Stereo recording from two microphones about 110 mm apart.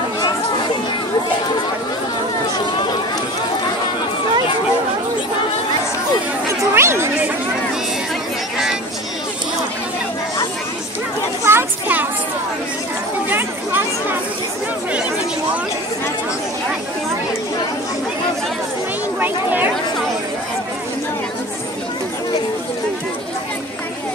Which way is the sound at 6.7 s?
25° right (ahead or behind).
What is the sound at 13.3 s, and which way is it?
Chatter, 20° right (ahead or behind).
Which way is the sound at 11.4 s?
20° right (ahead or behind).